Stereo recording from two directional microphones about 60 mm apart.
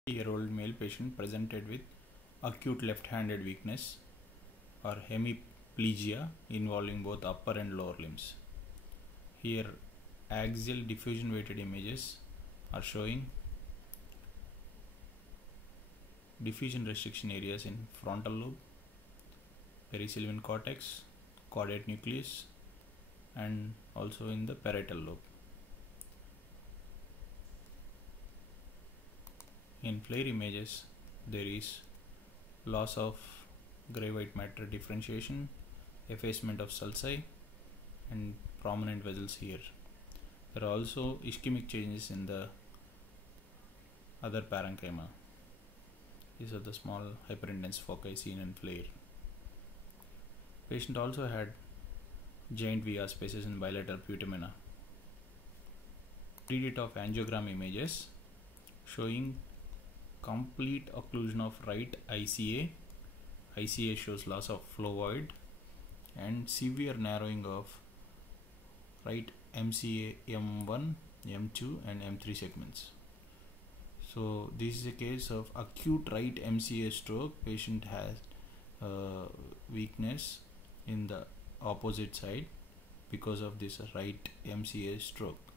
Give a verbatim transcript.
year-old male patient presented with acute left-handed weakness or hemiplegia involving both upper and lower limbs. Here axial diffusion weighted images are showing diffusion restriction areas in frontal lobe, perisylvian cortex, caudate nucleus, and also in the parietal lobe. In FLAIR images, there is loss of gray white matter differentiation, effacement of sulci, and prominent vessels here. There are also ischemic changes in the other parenchyma. These are the small hyperintense foci seen in FLAIR. Patient also had giant V R spaces in bilateral putamen. Read it of angiogram images showing complete occlusion of right I C A. I C A shows loss of flow void and severe narrowing of right M C A M one, M two and M three segments. So this is a case of acute right M C A stroke. Patient has uh, weakness in the opposite side because of this right M C A stroke.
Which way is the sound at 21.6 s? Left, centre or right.
Left.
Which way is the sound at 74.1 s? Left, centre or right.
Left.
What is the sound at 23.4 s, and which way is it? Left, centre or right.
Speech, left.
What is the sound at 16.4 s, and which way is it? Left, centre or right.
Speech, left.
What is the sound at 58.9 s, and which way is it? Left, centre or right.
Speech, left.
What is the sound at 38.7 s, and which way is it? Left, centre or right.
Speech, left.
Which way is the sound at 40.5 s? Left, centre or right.
Left.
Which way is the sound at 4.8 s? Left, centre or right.
Left.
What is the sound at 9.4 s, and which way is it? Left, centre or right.
Speech, left.